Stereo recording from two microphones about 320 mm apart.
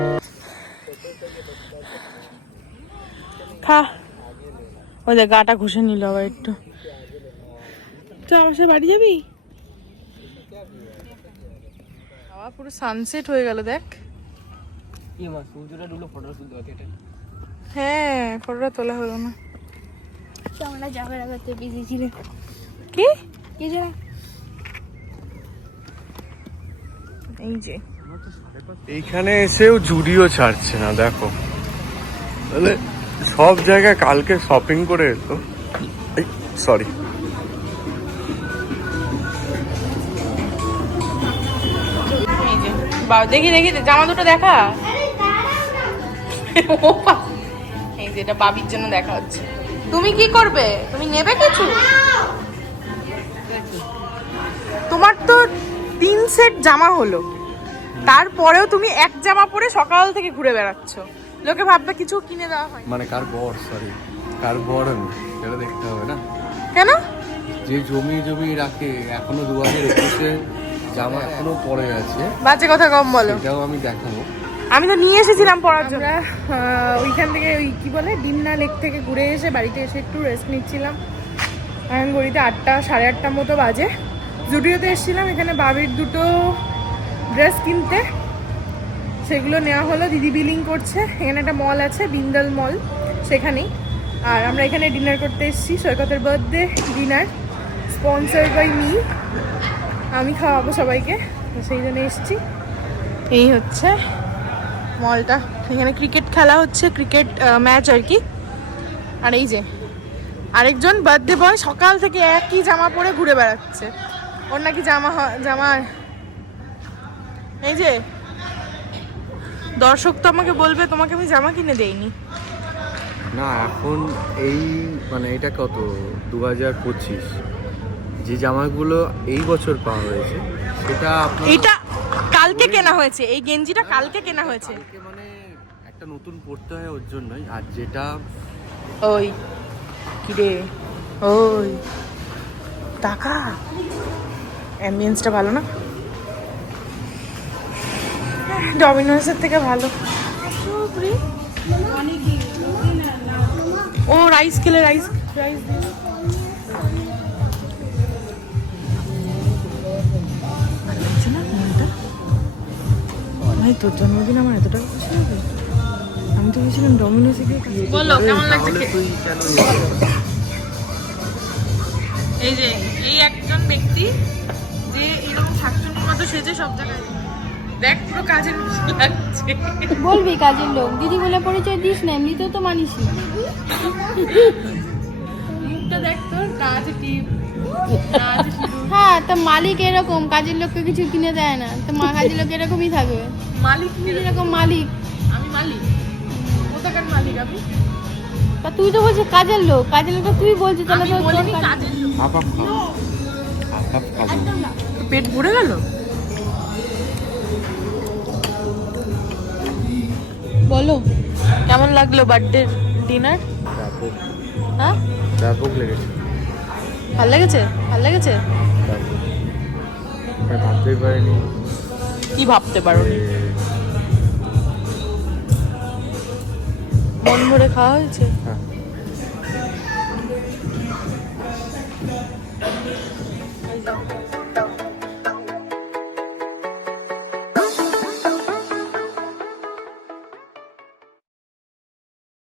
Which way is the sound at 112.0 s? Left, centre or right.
Centre.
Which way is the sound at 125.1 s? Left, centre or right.
Centre.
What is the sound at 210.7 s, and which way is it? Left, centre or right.
Speech, centre.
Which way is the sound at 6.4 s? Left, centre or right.
Centre.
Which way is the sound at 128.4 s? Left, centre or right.
Centre.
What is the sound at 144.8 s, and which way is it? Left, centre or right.
A woman's voice, centre.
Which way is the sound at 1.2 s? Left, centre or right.
Centre.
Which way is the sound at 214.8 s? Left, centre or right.
Centre.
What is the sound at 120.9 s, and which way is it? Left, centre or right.
A woman's voice, right.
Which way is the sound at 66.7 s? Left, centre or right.
Centre.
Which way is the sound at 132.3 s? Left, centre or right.
Right.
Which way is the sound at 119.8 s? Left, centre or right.
Right.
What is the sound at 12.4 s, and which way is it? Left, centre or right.
Speech, centre.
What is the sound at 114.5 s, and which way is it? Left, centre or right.
A woman's voice, centre.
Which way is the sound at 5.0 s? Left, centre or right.
Centre.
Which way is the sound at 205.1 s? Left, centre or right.
Centre.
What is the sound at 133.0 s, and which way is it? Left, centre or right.
A woman's voice, right.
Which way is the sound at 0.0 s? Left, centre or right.
Centre.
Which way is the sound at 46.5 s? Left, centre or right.
Centre.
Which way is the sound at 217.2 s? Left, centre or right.
Left.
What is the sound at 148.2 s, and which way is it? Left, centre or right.
A woman's voice, centre.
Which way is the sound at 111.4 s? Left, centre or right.
Right.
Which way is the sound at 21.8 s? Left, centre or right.
Centre.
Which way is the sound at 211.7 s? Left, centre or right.
Left.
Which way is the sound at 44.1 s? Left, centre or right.
Centre.